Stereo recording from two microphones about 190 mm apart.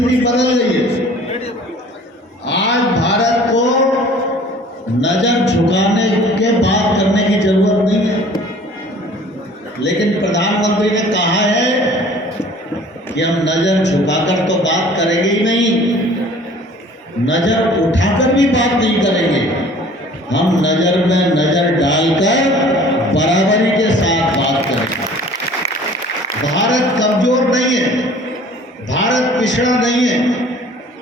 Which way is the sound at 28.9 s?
75° left (ahead or behind).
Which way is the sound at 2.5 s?
65° left (ahead or behind).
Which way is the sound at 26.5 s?
75° left (ahead or behind).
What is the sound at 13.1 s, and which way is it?
A man's voice, 65° left (ahead or behind).